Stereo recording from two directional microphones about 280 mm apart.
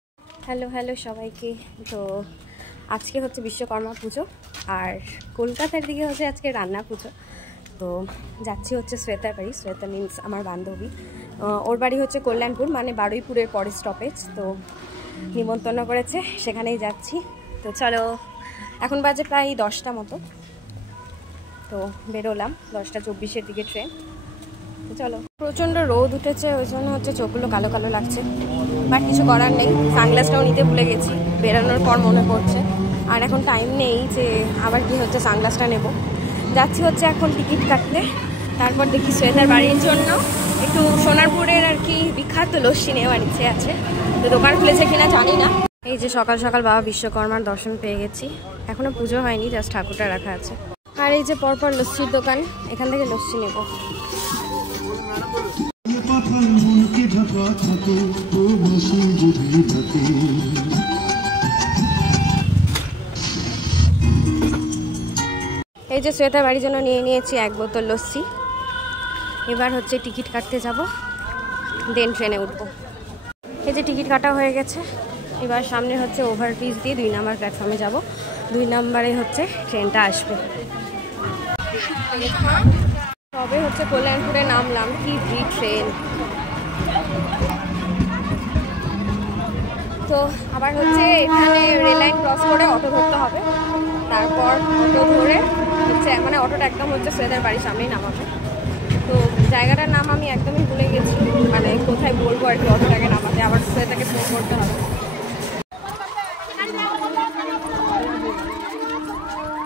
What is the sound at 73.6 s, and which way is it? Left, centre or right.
A woman's voice, centre.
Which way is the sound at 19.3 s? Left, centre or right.
Centre.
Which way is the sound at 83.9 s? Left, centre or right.
Centre.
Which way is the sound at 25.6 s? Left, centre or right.
Centre.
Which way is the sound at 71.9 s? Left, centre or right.
Centre.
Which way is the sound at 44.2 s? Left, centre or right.
Centre.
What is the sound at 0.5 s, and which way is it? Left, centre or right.
A woman's voice, centre.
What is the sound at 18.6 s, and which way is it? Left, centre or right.
Music, centre.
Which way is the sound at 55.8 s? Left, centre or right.
Left.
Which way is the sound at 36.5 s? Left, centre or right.
Centre.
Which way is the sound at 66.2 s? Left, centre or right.
Centre.